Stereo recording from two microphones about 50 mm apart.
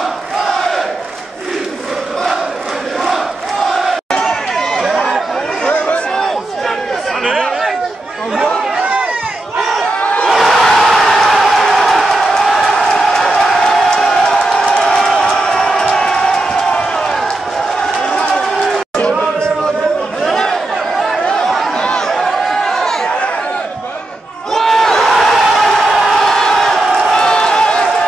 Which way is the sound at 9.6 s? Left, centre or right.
Centre.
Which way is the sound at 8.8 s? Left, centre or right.
Right.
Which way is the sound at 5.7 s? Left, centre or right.
Left.